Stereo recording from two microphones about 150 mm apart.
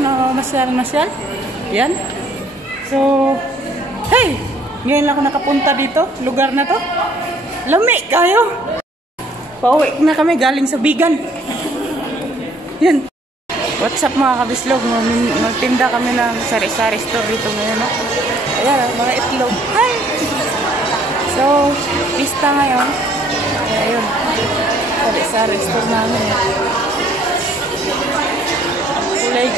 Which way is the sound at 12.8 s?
5° right (ahead or behind).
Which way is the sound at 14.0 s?
5° right (ahead or behind).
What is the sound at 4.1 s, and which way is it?
A man's voice, 15° right (ahead or behind).